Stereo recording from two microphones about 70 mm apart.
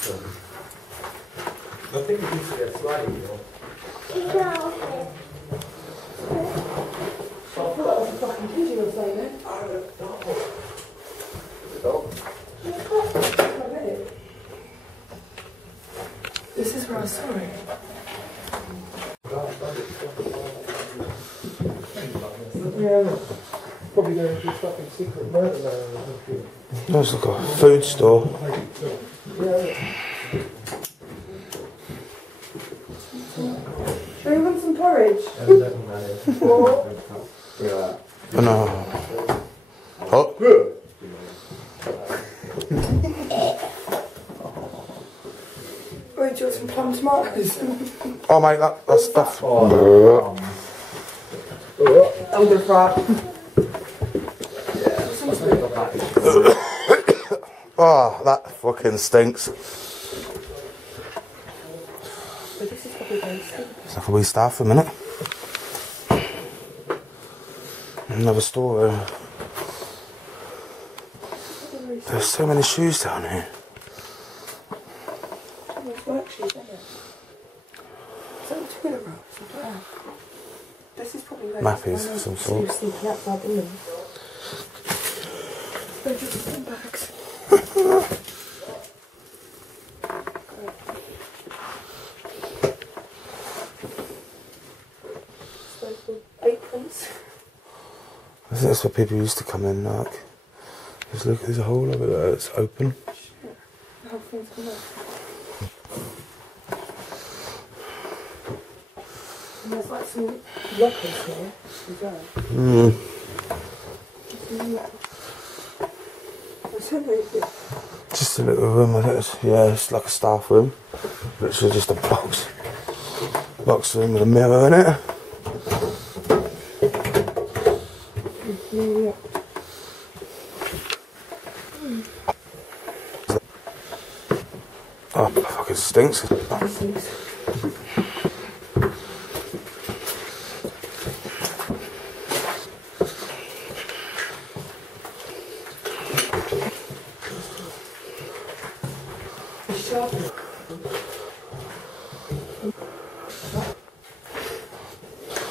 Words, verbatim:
Non tem isso verso aí, ó. Só put that was a fucking kitchen or something, then? I don't know. I read it. This is where I saw it. Yeah, probably going to a fucking secret murder zone or something. That's like a food store. Yeah. Do you want some porridge? Or? No. Hot? Good. Wait, do you want some plum tomatoes? Oh mate, that, that stuff. Oh, I'm gonna fry. Oh, that fucking stinks. It's like a wee staff for a minute. Another store there. There's so many shoes down here. It's work shoes, isn't it? Is that what you're going to This is probably like nappies of some sort. Sneaky outside the room. They're just some bags. Aprons. I think that's where people used to come in, like. Just look, there's a hole over there, it's open. Shit. The whole thing's come up. And there's like some lockers here as well. Mm. Just a little room, I think it's, yeah, it's like a staff room. Literally just a box. Box room with a mirror in it. Yeah. Oh, it fucking stinks. That stinks.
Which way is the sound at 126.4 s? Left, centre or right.
Centre.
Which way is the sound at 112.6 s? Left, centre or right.
Right.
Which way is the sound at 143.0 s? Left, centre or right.
Centre.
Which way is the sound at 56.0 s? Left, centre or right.
Centre.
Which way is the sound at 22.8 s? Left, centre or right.
Centre.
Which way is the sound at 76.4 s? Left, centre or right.
Centre.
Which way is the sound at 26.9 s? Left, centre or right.
Centre.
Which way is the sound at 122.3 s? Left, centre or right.
Centre.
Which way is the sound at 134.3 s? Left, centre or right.
Centre.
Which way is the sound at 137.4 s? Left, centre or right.
Centre.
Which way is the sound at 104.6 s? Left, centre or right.
Centre.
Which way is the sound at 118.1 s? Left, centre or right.
Centre.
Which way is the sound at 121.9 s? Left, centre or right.
Centre.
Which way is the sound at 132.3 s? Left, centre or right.
Centre.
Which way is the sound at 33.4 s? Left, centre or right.
Centre.